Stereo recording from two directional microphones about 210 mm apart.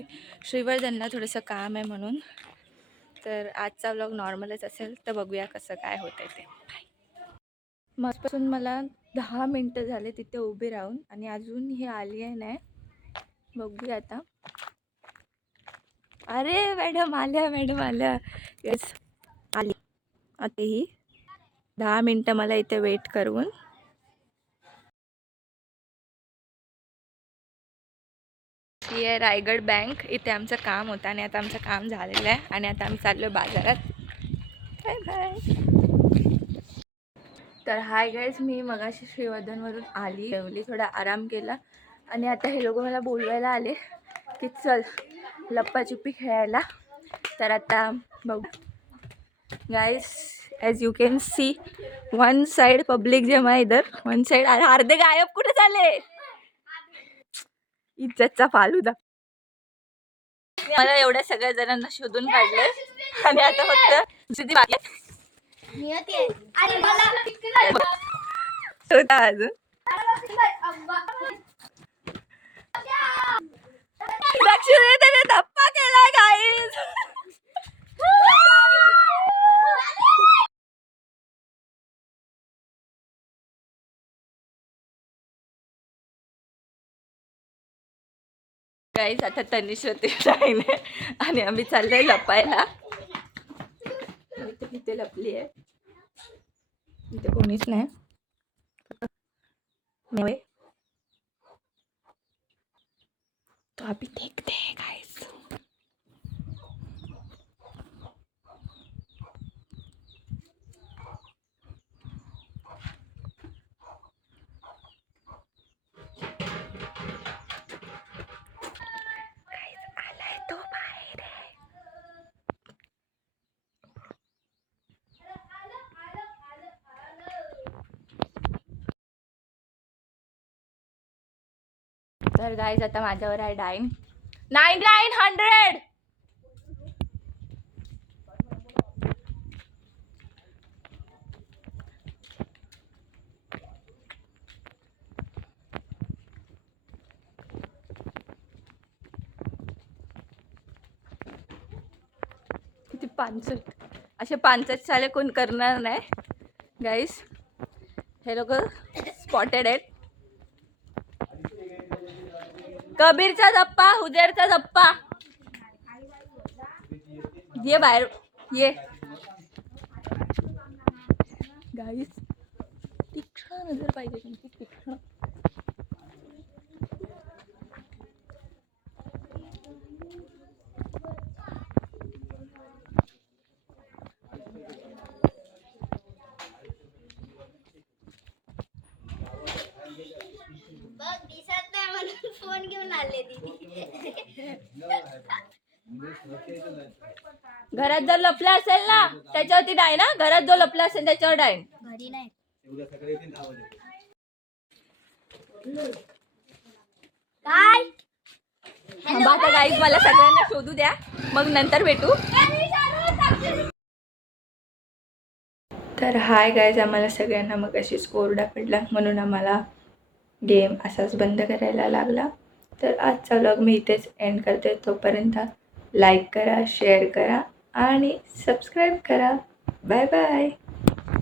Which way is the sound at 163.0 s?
10° left (ahead or behind).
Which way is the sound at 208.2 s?
20° left (ahead or behind).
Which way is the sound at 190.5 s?
25° left (ahead or behind).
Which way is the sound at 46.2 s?
15° left (ahead or behind).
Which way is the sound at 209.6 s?
Centre (ahead or behind).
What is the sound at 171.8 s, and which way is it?
A woman's voice, 15° left (ahead or behind).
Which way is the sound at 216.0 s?
15° left (ahead or behind).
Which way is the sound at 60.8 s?
5° left (ahead or behind).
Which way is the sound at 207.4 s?
Centre (ahead or behind).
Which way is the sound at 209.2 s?
20° left (ahead or behind).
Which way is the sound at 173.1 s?
15° left (ahead or behind).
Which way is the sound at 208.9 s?
5° left (ahead or behind).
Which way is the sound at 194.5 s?
60° left (ahead or behind).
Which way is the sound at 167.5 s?
15° left (ahead or behind).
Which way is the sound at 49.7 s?
15° left (ahead or behind).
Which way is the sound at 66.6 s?
30° right (ahead or behind).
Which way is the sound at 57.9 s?
5° left (ahead or behind).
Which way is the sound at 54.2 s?
20° left (ahead or behind).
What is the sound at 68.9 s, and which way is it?
A woman's voice, centre (ahead or behind).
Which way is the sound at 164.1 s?
5° left (ahead or behind).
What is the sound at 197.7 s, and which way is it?
A woman's voice, 10° left (ahead or behind).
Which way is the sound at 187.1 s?
10° left (ahead or behind).